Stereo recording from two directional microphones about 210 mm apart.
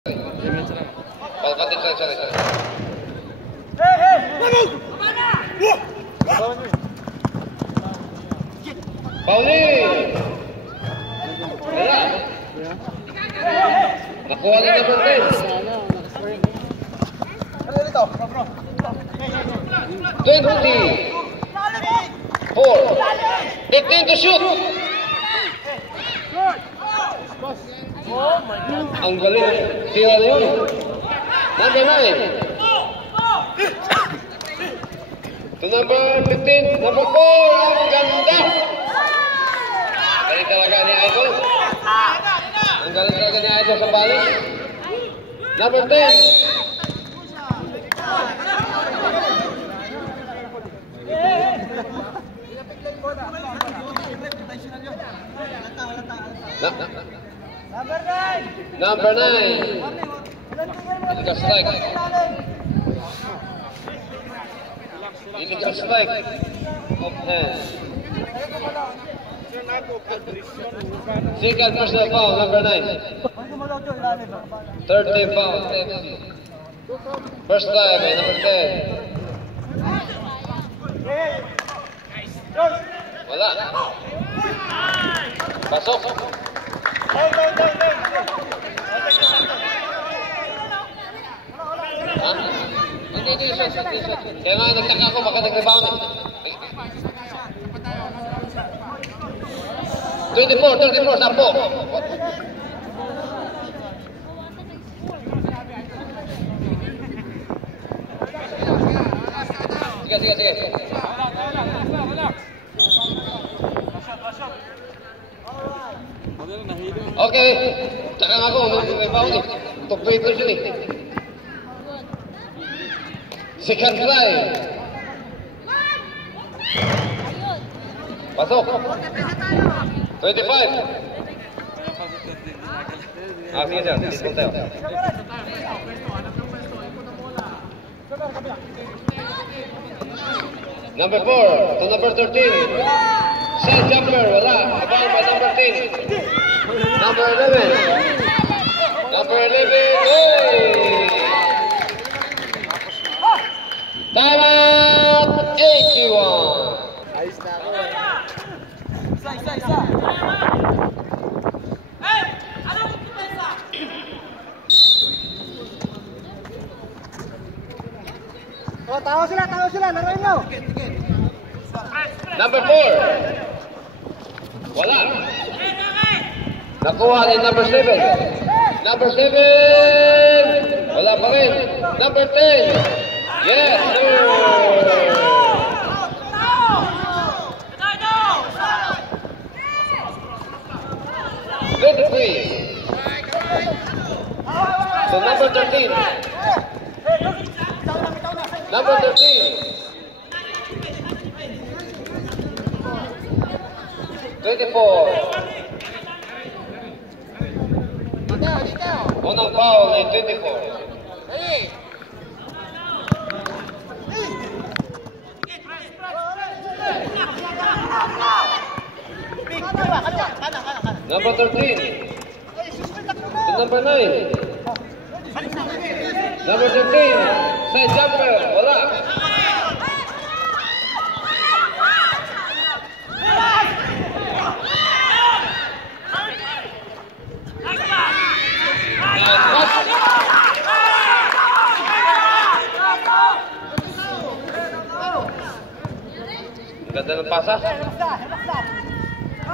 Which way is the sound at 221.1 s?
35° right (ahead or behind).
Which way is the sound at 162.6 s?
20° left (ahead or behind).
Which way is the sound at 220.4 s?
Centre (ahead or behind).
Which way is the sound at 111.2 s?
30° right (ahead or behind).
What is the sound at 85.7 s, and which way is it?
A man's voice, 20° left (ahead or behind).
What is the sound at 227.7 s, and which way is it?
Run, 40° right (ahead or behind).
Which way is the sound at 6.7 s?
5° right (ahead or behind).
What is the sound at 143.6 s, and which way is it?
Speech, 40° right (ahead or behind).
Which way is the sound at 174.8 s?
40° right (ahead or behind).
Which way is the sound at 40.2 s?
40° right (ahead or behind).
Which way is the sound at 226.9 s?
40° right (ahead or behind).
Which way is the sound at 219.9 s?
5° left (ahead or behind).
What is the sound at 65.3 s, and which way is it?
Speech, 20° left (ahead or behind).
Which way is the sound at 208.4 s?
20° right (ahead or behind).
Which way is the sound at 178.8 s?
25° left (ahead or behind).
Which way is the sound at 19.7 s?
35° left (ahead or behind).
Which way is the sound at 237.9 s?
10° left (ahead or behind).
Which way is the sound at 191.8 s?
30° right (ahead or behind).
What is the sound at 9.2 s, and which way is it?
Speech, 40° right (ahead or behind).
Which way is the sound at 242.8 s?
15° left (ahead or behind).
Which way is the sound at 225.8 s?
45° right (ahead or behind).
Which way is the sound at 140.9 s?
40° right (ahead or behind).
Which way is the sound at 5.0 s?
20° left (ahead or behind).